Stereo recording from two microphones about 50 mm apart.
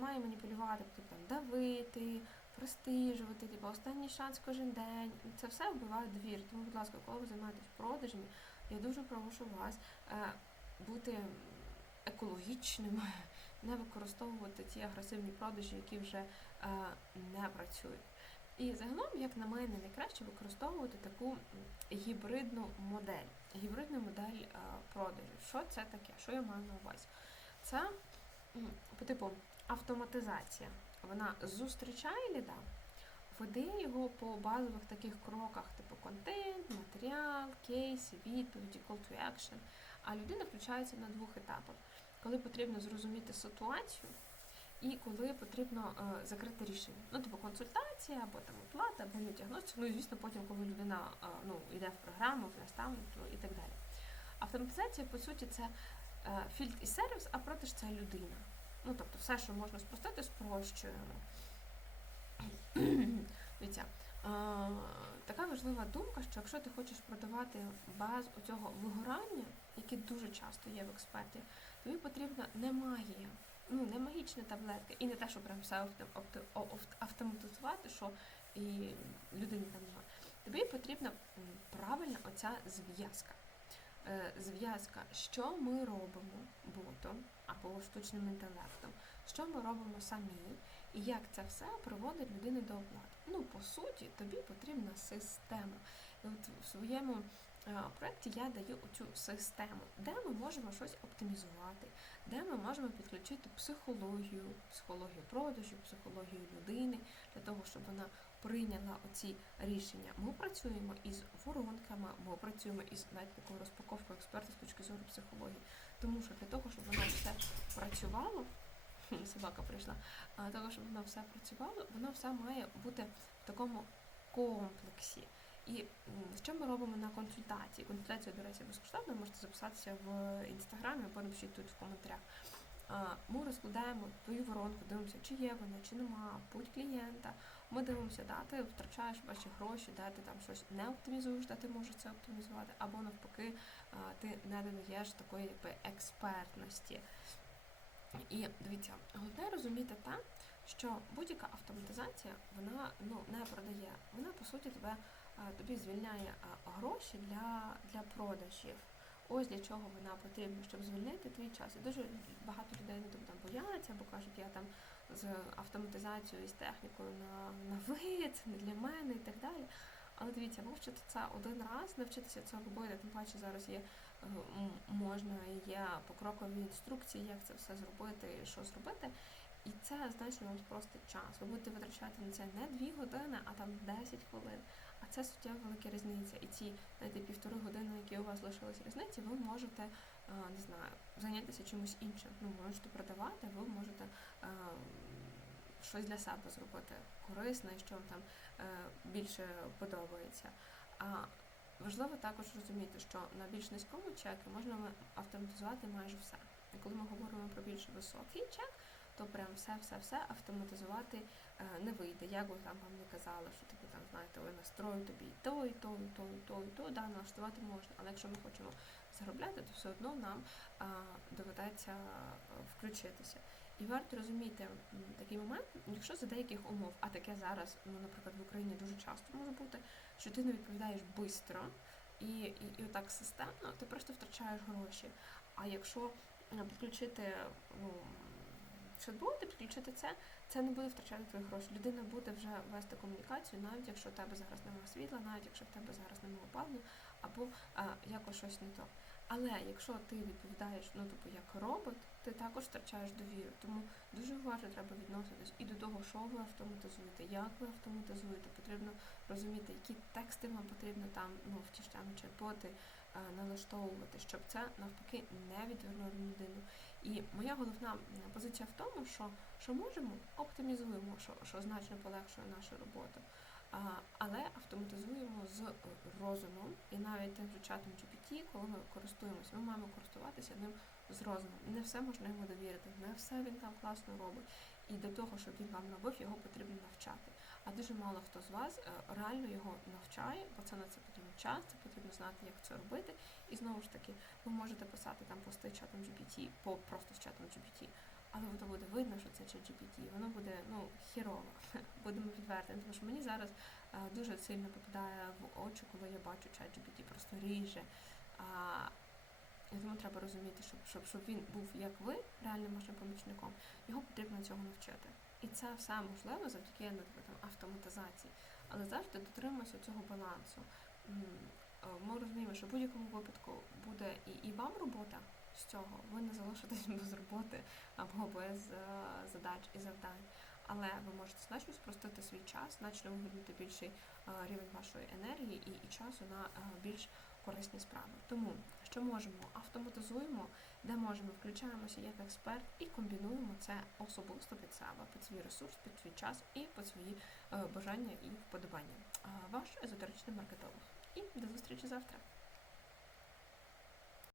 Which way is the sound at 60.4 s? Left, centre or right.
Centre.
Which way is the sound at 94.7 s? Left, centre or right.
Centre.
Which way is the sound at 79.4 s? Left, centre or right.
Centre.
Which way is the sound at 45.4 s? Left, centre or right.
Centre.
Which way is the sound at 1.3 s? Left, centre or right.
Centre.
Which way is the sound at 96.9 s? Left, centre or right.
Centre.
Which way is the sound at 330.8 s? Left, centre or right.
Centre.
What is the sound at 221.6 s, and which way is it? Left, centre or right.
A woman's voice, centre.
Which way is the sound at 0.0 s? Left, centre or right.
Centre.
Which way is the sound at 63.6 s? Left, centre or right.
Centre.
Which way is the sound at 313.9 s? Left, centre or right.
Centre.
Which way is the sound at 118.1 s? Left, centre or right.
Centre.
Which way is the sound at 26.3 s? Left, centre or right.
Centre.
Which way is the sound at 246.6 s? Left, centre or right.
Right.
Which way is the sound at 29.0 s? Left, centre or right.
Centre.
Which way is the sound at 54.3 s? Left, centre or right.
Centre.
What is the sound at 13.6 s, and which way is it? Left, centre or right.
Speech, right.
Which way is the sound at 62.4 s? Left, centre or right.
Centre.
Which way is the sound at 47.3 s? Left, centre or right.
Centre.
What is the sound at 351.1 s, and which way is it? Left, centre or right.
A woman's voice, centre.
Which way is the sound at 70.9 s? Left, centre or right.
Centre.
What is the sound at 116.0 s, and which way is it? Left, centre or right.
Speech, centre.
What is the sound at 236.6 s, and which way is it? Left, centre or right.
A woman's voice, centre.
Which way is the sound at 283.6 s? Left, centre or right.
Centre.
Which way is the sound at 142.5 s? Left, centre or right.
Centre.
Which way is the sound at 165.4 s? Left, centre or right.
Centre.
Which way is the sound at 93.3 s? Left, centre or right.
Centre.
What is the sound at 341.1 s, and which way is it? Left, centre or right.
A woman's voice, centre.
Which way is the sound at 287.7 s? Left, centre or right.
Centre.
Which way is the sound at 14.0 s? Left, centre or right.
Centre.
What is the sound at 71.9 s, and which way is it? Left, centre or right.
Speech, centre.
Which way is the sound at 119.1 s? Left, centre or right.
Centre.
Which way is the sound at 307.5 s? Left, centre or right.
Centre.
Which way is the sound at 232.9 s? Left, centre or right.
Centre.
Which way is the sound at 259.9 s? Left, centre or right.
Centre.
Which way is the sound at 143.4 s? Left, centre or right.
Centre.